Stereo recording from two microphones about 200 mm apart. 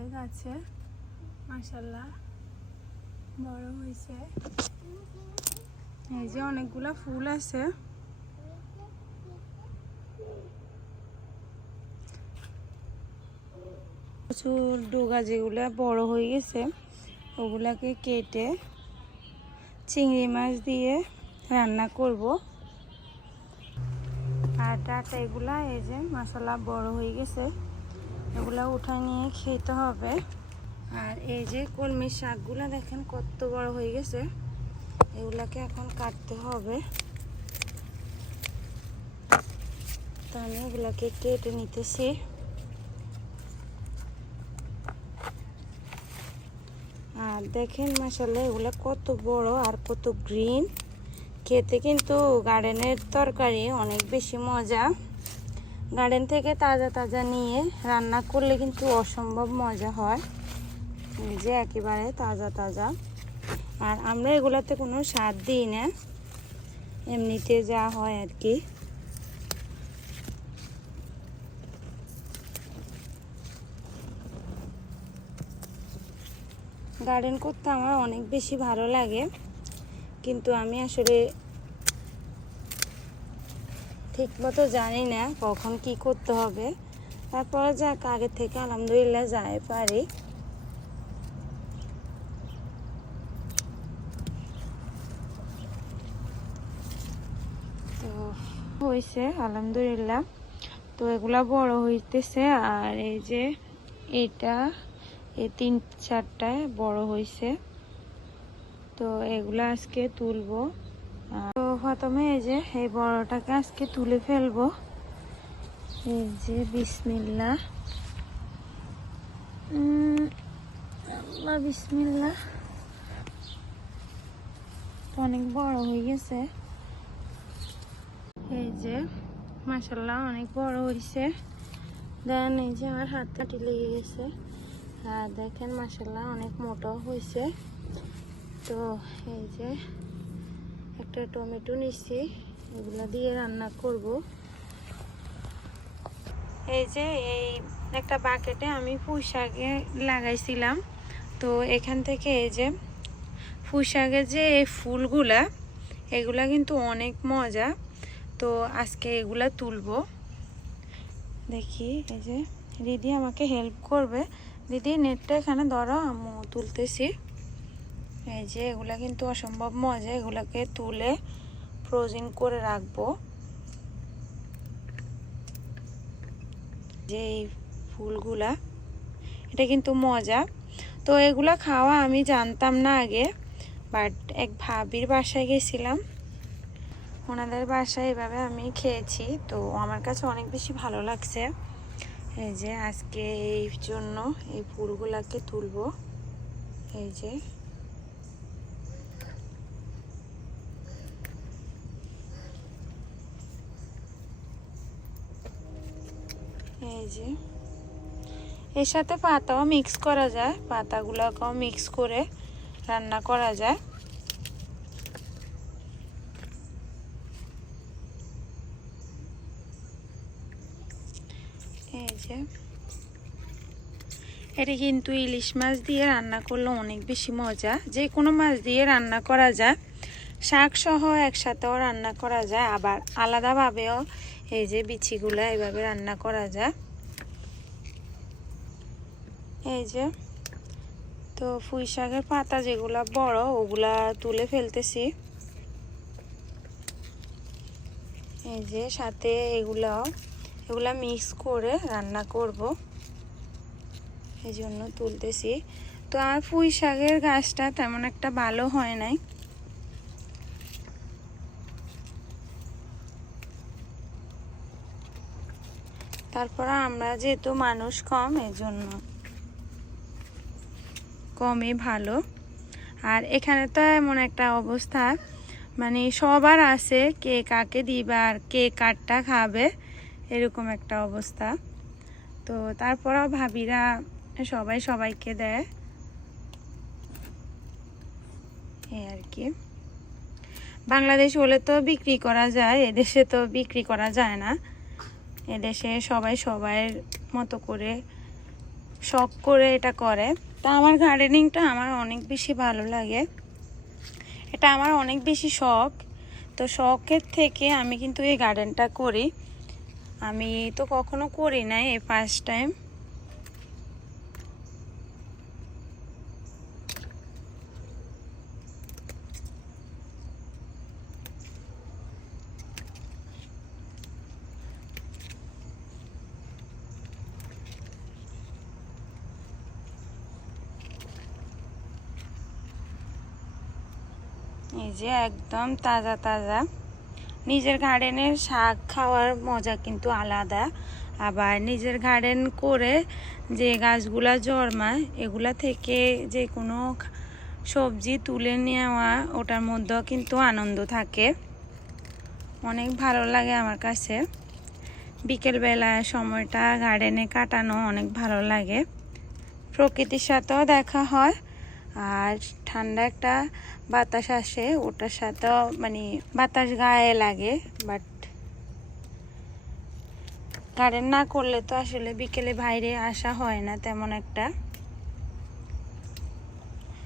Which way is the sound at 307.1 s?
25° right (ahead or behind).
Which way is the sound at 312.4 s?
25° right (ahead or behind).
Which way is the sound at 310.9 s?
25° right (ahead or behind).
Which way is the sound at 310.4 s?
Centre (ahead or behind).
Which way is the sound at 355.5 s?
25° right (ahead or behind).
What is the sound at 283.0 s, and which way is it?
A woman's voice, centre (ahead or behind).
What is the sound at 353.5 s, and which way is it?
A woman's voice, 20° right (ahead or behind).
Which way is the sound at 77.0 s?
25° right (ahead or behind).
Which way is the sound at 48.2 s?
30° right (ahead or behind).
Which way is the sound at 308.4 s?
10° left (ahead or behind).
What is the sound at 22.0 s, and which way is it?
Speech, centre (ahead or behind).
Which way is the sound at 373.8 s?
5° right (ahead or behind).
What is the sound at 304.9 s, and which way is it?
Speech, 20° right (ahead or behind).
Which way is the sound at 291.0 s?
5° left (ahead or behind).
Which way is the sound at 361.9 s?
15° right (ahead or behind).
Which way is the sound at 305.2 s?
Centre (ahead or behind).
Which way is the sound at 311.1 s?
Centre (ahead or behind).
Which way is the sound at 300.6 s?
25° left (ahead or behind).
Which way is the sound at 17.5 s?
20° right (ahead or behind).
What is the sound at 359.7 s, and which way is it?
Speech, 15° right (ahead or behind).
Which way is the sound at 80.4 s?
30° right (ahead or behind).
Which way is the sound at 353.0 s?
20° right (ahead or behind).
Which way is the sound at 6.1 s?
10° right (ahead or behind).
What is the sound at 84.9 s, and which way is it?
Speech, centre (ahead or behind).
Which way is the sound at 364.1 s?
5° left (ahead or behind).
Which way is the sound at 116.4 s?
15° right (ahead or behind).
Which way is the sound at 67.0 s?
40° right (ahead or behind).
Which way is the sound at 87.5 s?
30° right (ahead or behind).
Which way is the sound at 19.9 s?
15° right (ahead or behind).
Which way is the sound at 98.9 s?
10° left (ahead or behind).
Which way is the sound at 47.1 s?
30° right (ahead or behind).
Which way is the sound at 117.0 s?
Centre (ahead or behind).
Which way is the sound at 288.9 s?
Centre (ahead or behind).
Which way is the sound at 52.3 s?
30° right (ahead or behind).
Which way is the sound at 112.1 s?
Centre (ahead or behind).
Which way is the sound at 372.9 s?
20° right (ahead or behind).